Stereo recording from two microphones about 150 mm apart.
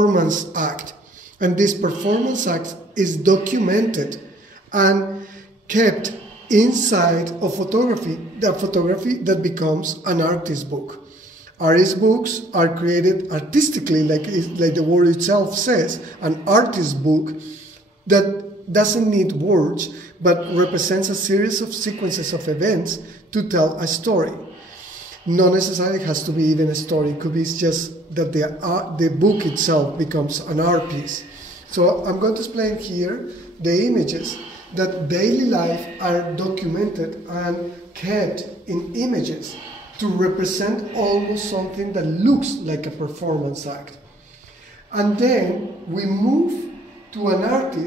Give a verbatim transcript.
Performance Act, and this Performance Act is documented and kept inside of photography, the photography that becomes an artist book. Artist books are created artistically, like, like the word itself says, an artist book that doesn't need words, but represents a series of sequences of events to tell a story. Not necessarily has to be even a story. It could be just that the, uh, the book itself becomes an art piece. So I'm going to explain here the images that daily life are documented and kept in images to represent almost something that looks like a performance act. And then we move to an artist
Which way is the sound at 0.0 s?
60° right (ahead or behind).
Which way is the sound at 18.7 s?
60° right (ahead or behind).